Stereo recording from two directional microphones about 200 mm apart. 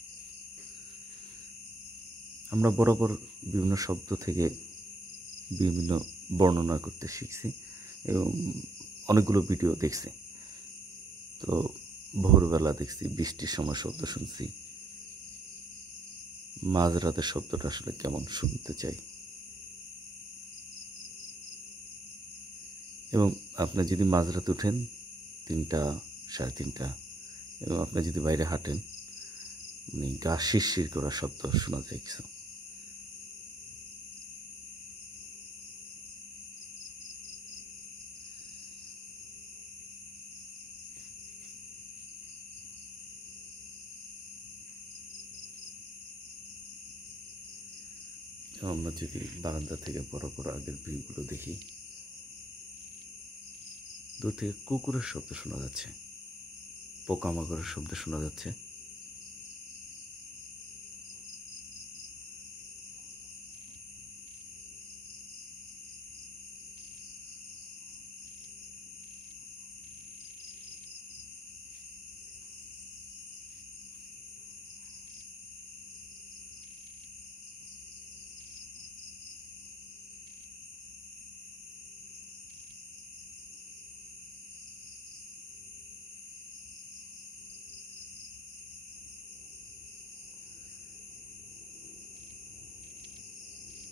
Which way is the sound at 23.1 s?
20° right (ahead or behind).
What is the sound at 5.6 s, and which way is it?
Speech, 25° right (ahead or behind).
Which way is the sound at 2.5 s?
15° right (ahead or behind).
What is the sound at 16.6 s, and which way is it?
Speech, 20° right (ahead or behind).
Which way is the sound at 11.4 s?
20° right (ahead or behind).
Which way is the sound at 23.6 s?
20° right (ahead or behind).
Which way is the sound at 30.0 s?
20° right (ahead or behind).